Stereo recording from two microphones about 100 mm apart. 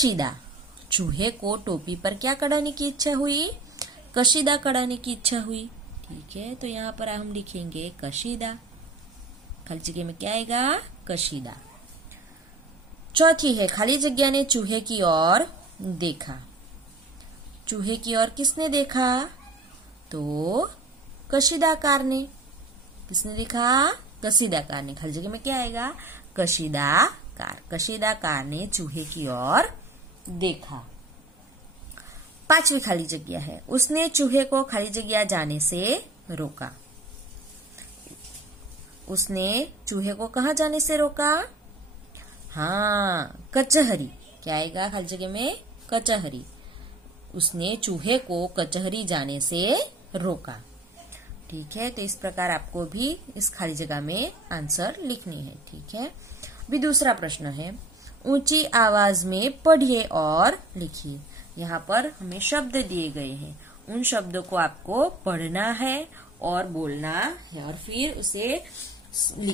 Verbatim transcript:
कशीदा, चूहे को टोपी पर क्या कराने की इच्छा हुई? कशीदा कराने की इच्छा हुई। ठीक है, तो यहाँ पर हम लिखेंगे कशीदा, खाली जगह में क्या आएगा? कशीदा। चौथी है खाली जगह ने चूहे की ओर देखा। चूहे की ओर किसने देखा? तो कशीदाकार ने। किसने देखा? कशीदाकार ने। खाली जगह में क्या आएगा? कशीदाकार। कशीदाकार ने चूहे की ओर देखा। पांचवी खाली जगह है उसने चूहे को खाली जगह जाने से रोका। उसने चूहे को कहाँ जाने से रोका? हाँ, कचहरी। क्या आएगा खाली जगह में? कचहरी। उसने चूहे को कचहरी जाने से रोका। ठीक है, तो इस प्रकार आपको भी इस खाली जगह में आंसर लिखनी है। ठीक है, अभी दूसरा प्रश्न है, ऊंची आवाज में पढ़िए और लिखिए। यहाँ पर हमें शब्द दिए गए हैं, उन शब्दों को आपको पढ़ना है और बोलना है और फिर उसे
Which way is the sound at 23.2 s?
40° right (ahead or behind).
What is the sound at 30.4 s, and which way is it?
A woman's voice, 45° right (ahead or behind).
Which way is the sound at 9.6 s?
90° right.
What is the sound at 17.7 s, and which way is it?
A woman's voice, 45° right (ahead or behind).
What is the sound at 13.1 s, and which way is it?
Speech, 45° right (ahead or behind).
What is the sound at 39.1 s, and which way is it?
A woman's voice, 30° right (ahead or behind).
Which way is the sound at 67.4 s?
50° right (ahead or behind).